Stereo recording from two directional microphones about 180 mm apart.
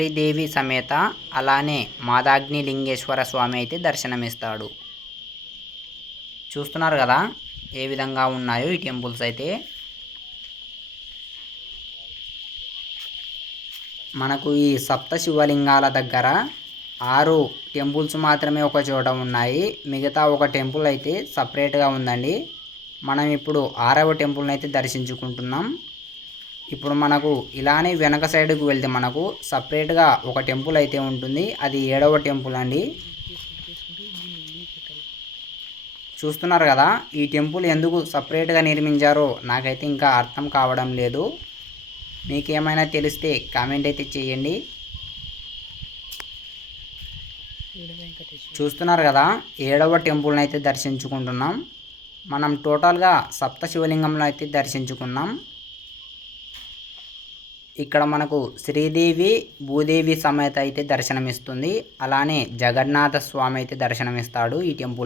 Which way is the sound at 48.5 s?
15° left (ahead or behind).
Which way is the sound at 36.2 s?
15° left (ahead or behind).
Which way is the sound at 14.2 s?
20° left (ahead or behind).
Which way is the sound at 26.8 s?
15° left (ahead or behind).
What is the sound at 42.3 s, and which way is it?
Speech, 15° left (ahead or behind).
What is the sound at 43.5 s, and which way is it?
Speech, 15° left (ahead or behind).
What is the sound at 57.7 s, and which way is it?
Speech, 15° left (ahead or behind).